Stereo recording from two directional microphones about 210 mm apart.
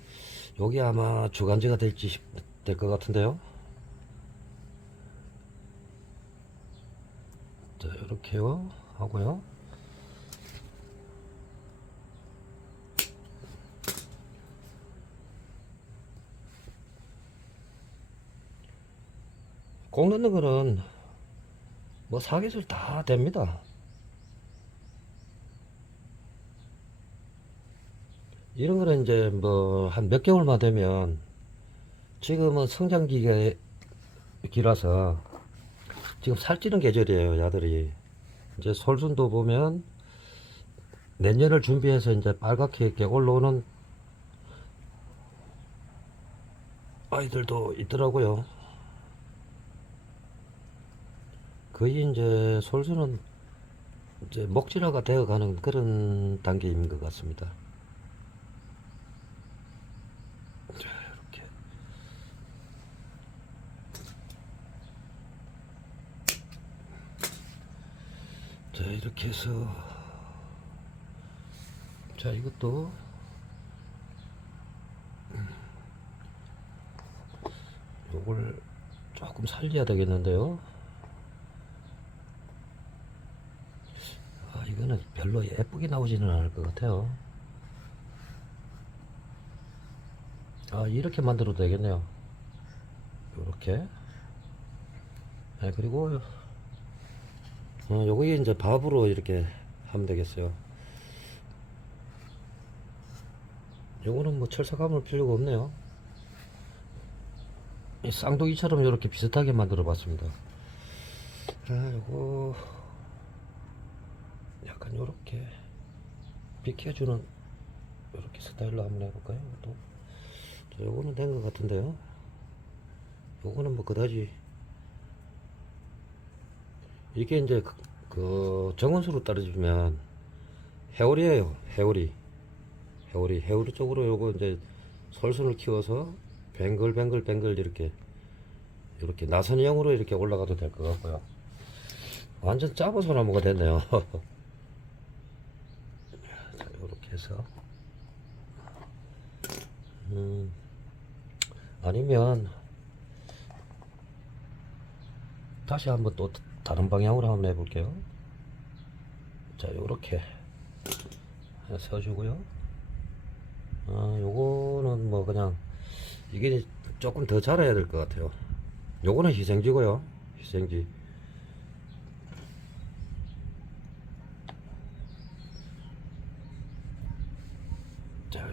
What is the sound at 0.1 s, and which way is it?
Speech, 35° right (ahead or behind).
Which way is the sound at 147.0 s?
20° right (ahead or behind).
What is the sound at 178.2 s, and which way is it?
Vehicle, 25° right (ahead or behind).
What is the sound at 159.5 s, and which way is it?
Speech, 25° right (ahead or behind).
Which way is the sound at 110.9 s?
35° right (ahead or behind).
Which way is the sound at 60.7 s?
30° right (ahead or behind).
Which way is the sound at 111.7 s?
35° right (ahead or behind).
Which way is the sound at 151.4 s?
25° right (ahead or behind).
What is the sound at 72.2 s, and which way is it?
Speech, 25° right (ahead or behind).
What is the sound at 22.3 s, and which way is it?
Speech, 30° right (ahead or behind).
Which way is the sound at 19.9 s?
30° right (ahead or behind).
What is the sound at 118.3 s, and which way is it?
Speech, 25° right (ahead or behind).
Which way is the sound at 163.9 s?
25° right (ahead or behind).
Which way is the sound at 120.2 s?
30° right (ahead or behind).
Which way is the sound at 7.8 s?
25° right (ahead or behind).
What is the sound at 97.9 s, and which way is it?
Speech, 35° right (ahead or behind).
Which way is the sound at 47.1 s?
30° right (ahead or behind).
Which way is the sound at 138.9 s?
35° right (ahead or behind).